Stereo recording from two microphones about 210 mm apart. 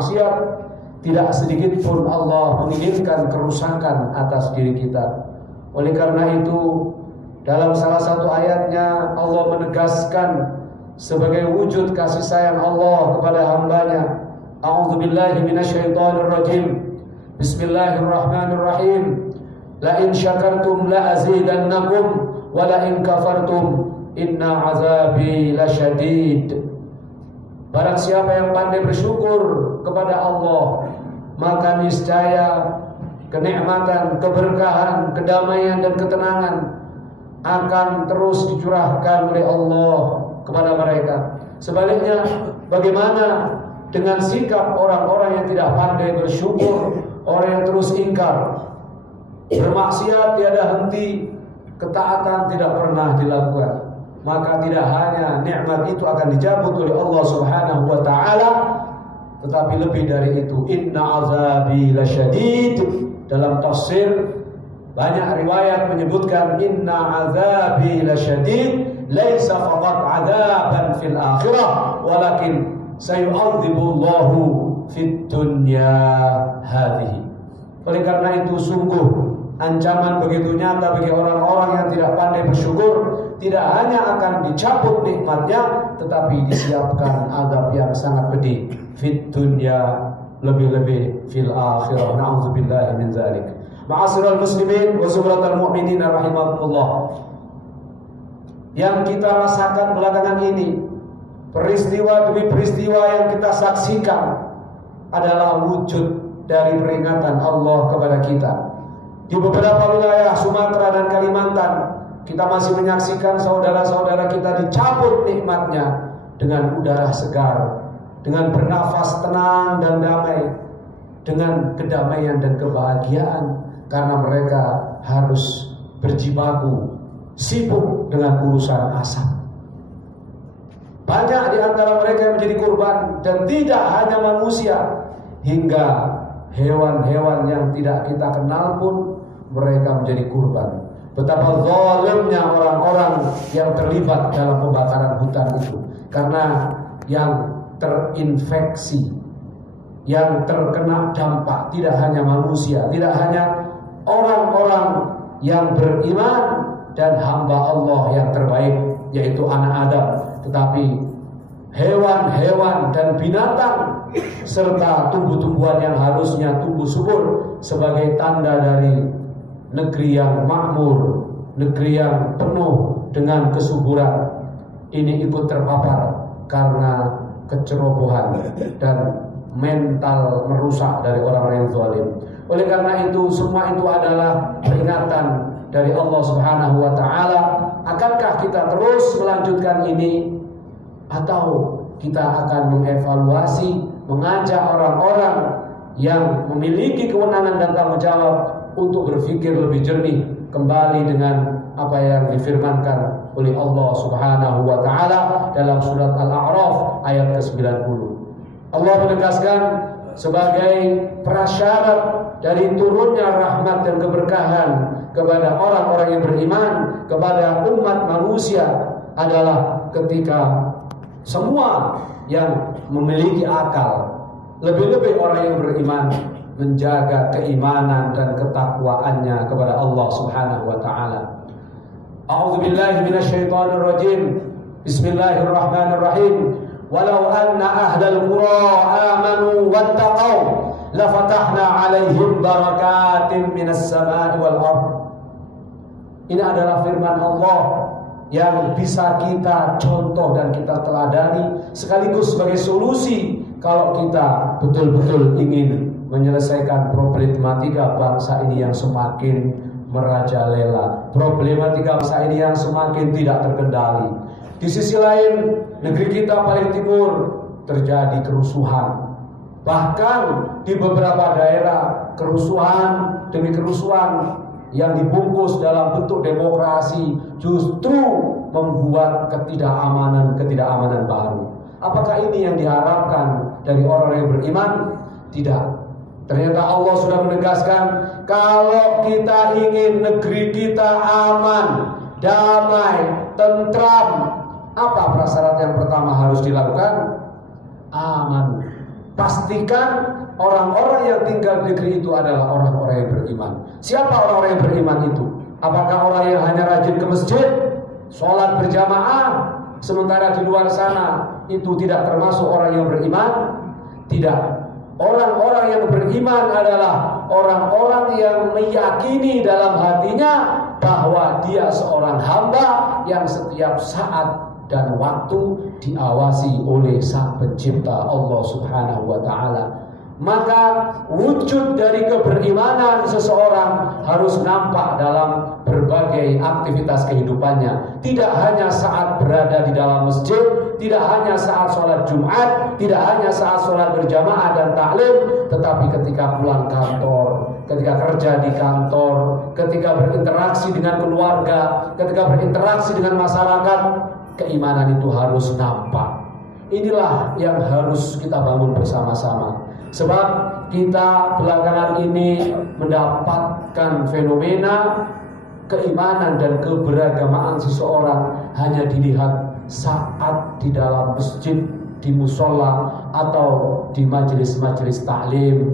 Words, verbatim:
maksiat, tidak sedikit pun Allah menginginkan kerusakan atas diri kita. Oleh karena itu, dalam salah satu ayatnya Allah menegaskan sebagai wujud kasih sayang Allah kepada hambanya. A'udzubillahi minasyaitonirrajim. Bismillahirrahmanirrahim. La in syakartum la azidannakum wa la in kafartum inna azabi lasyadid. Barang siapa yang pandai bersyukur kepada Allah, maka niscaya kenikmatan, keberkahan, kedamaian dan ketenangan akan terus dicurahkan oleh Allah kepada mereka. Sebaliknya, bagaimana dengan sikap orang-orang yang tidak pandai bersyukur, orang yang terus ingkar, bermaksiat tiada henti, ketaatan tidak pernah dilakukan? Maka tidak hanya nikmat itu akan dijabut oleh Allah Subhanahu wa taala, tetapi lebih dari itu, inna azabi lasyadid. Dalam tafsir banyak riwayat menyebutkan inna azabi lasyadid, laisa faqat azaban fil akhirah, walakin sayu'adzibullahu fid dunya hadhihi. Oleh karena itu, sungguh ancaman begitu nyata bagi orang-orang yang tidak pandai bersyukur. Tidak hanya akan dicabut nikmatnya, tetapi disiapkan azab yang sangat pedih fit dunya, lebih-lebih fil akhirah. Na'udzubillahi min dzalik. Ma'asyiral muslimin wa zumratal mu'minin rahimakumullah. Yang kita rasakan belakangan ini, peristiwa demi peristiwa yang kita saksikan adalah wujud dari peringatan Allah kepada kita. Di beberapa wilayah Sumatera dan Kalimantan, kita masih menyaksikan saudara-saudara kita dicabut nikmatnya dengan udara segar, dengan bernafas tenang dan damai, dengan kedamaian dan kebahagiaan, karena mereka harus berjibaku, sibuk dengan urusan asap. Banyak di antara mereka yang menjadi korban, dan tidak hanya manusia, hingga hewan-hewan yang tidak kita kenal pun mereka menjadi korban. Betapa zalimnya orang-orang yang terlibat dalam pembakaran hutan itu, karena yang terinfeksi, yang terkena dampak tidak hanya manusia, tidak hanya orang-orang yang beriman dan hamba Allah yang terbaik, yaitu anak Adam, tetapi hewan-hewan dan binatang serta tumbuh-tumbuhan yang harusnya tumbuh subur sebagai tanda dari negeri yang makmur, negeri yang penuh dengan kesuburan, ini ikut terpapar karena kecerobohan dan mental merusak dari orang-orang yang zalim. Oleh karena itu, semua itu adalah peringatan dari Allah Subhanahu wa taala. Akankah kita terus melanjutkan ini? Atau kita akan mengevaluasi, mengajak orang-orang yang memiliki kewenangan dan tanggung jawab untuk berpikir lebih jernih kembali dengan apa yang difirmankan oleh Allah Subhanahu wa taala dalam surat Al-A'raf ayat ke sembilan puluh. Allah menegaskan sebagai prasyarat dari turunnya rahmat dan keberkahan kepada orang-orang yang beriman, kepada umat manusia adalah ketika semua yang memiliki akal, lebih-lebih orang yang beriman, menjaga keimanan dan ketakwaannya kepada Allah Subhanahu wa taala. A'udzubillahi minasyaitonirrajim. Bismillahirrahmanirrahim. Walau anna ahlal qura amanu wattaqau lafatahna 'alaihim barakatin minas sama'i wal ardh. Ini adalah firman Allah yang bisa kita contoh dan kita teladani, sekaligus sebagai solusi kalau kita betul-betul ingin menyelesaikan problematika bangsa ini yang semakin merajalela, problematika bangsa ini yang semakin tidak terkendali. Di sisi lain, negeri kita paling timur terjadi kerusuhan. Bahkan di beberapa daerah kerusuhan demi kerusuhan yang dibungkus dalam bentuk demokrasi justru membuat ketidakamanan ketidakamanan baru. Apakah ini yang diharapkan dari orang yang beriman? Tidak. Ternyata Allah sudah menegaskan, kalau kita ingin negeri kita aman, damai, tentram, apa prasyarat yang pertama harus dilakukan? Aman. Pastikan orang-orang yang tinggal di negeri itu adalah orang-orang yang beriman. Siapa orang-orang yang beriman itu? Apakah orang yang hanya rajin ke masjid, sholat berjamaah, sementara di luar sana itu tidak termasuk orang yang beriman? Tidak. Orang-orang yang beriman adalah orang-orang yang meyakini dalam hatinya bahwa dia seorang hamba yang setiap saat dan waktu diawasi oleh Sang Pencipta Allah Subhanahu wa taala. Maka wujud dari keberimanan seseorang harus nampak dalam berbagai aktivitas kehidupannya. Tidak hanya saat berada di dalam masjid, tidak hanya saat sholat Jumat, tidak hanya saat sholat berjamaah dan taklim, tetapi ketika pulang kantor, ketika kerja di kantor, ketika berinteraksi dengan keluarga, ketika berinteraksi dengan masyarakat, keimanan itu harus nampak. Inilah yang harus kita bangun bersama-sama. Sebab kita belakangan ini mendapatkan fenomena keimanan dan keberagamaan seseorang hanya dilihat saat di dalam masjid, di musola, atau di majelis-majelis taklim.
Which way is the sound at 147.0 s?
40° right (ahead or behind).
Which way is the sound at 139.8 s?
35° right (ahead or behind).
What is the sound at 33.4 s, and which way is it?
A man's voice, 35° right (ahead or behind).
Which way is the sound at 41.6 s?
35° right (ahead or behind).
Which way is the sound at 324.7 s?
40° right (ahead or behind).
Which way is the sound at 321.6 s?
40° right (ahead or behind).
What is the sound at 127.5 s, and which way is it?
A man's voice, 40° right (ahead or behind).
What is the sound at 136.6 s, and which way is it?
A man's voice, 35° right (ahead or behind).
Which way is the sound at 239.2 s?
40° right (ahead or behind).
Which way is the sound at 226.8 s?
40° right (ahead or behind).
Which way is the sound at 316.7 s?
40° right (ahead or behind).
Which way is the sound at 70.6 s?
40° right (ahead or behind).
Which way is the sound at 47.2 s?
40° right (ahead or behind).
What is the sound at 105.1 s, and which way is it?
A man's voice, 40° right (ahead or behind).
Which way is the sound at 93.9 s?
40° right (ahead or behind).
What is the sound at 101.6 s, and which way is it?
A man's voice, 40° right (ahead or behind).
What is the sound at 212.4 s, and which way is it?
A man's voice, 40° right (ahead or behind).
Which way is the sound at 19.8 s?
35° right (ahead or behind).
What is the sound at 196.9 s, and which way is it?
A woman's voice, 40° right (ahead or behind).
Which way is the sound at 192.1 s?
40° right (ahead or behind).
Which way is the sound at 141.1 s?
35° right (ahead or behind).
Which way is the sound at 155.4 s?
40° right (ahead or behind).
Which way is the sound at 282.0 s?
40° right (ahead or behind).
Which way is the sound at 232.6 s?
40° right (ahead or behind).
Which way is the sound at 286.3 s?
45° right (ahead or behind).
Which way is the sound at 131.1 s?
35° right (ahead or behind).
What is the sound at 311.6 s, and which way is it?
A man's voice, 40° right (ahead or behind).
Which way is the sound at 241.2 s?
40° right (ahead or behind).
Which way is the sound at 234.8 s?
40° right (ahead or behind).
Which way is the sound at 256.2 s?
40° right (ahead or behind).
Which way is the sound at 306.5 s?
40° right (ahead or behind).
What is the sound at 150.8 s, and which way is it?
A man's voice, 35° right (ahead or behind).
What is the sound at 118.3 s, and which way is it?
A man's voice, 40° right (ahead or behind).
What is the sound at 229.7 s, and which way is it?
A man's voice, 40° right (ahead or behind).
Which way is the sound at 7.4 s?
35° right (ahead or behind).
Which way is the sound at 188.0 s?
40° right (ahead or behind).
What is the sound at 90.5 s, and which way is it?
Speech, 40° right (ahead or behind).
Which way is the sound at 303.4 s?
40° right (ahead or behind).